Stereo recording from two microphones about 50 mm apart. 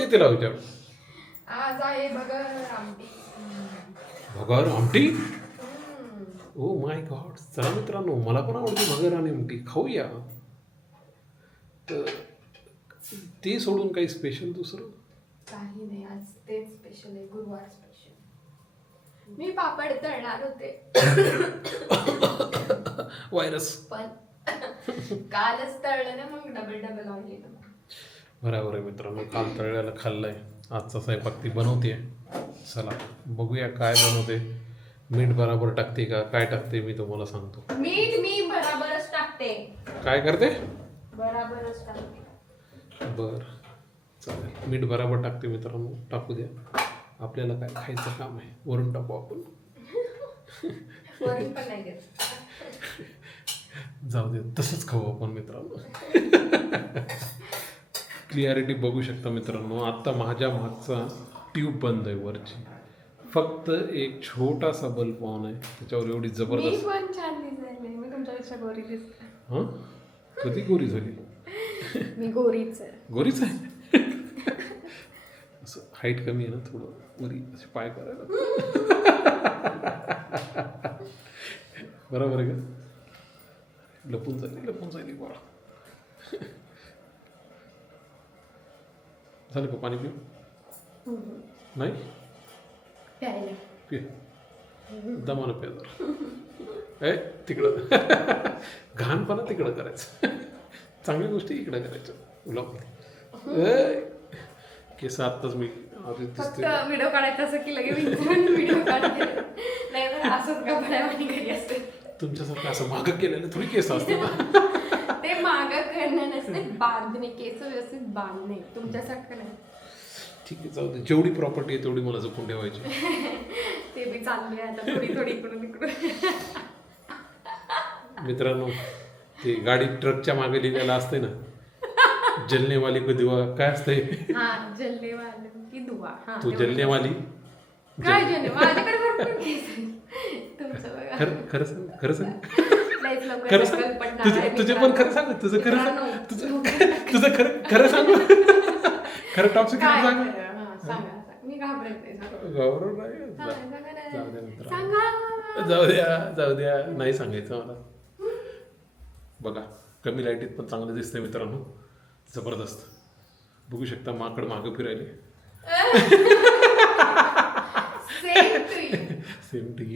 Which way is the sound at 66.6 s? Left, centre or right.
Centre.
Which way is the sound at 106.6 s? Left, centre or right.
Right.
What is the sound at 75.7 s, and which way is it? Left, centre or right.
Speech, centre.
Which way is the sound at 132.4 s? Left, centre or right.
Centre.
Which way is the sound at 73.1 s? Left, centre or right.
Centre.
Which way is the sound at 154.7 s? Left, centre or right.
Right.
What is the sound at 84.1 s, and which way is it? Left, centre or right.
Speech, centre.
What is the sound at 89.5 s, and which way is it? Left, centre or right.
A man's voice, centre.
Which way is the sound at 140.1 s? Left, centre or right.
Right.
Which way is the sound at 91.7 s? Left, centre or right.
Centre.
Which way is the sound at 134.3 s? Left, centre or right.
Right.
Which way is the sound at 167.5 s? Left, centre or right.
Centre.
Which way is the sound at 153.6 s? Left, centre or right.
Right.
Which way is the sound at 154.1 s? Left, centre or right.
Centre.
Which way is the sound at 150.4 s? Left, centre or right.
Centre.